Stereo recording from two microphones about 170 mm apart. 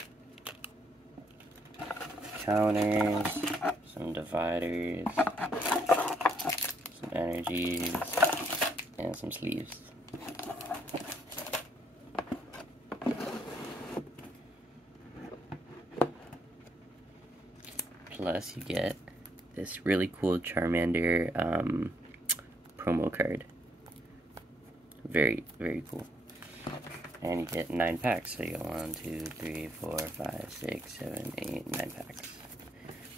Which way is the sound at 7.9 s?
5° left (ahead or behind).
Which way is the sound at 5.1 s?
10° left (ahead or behind).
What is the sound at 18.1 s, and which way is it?
Speech, 10° right (ahead or behind).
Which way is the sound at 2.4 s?
15° right (ahead or behind).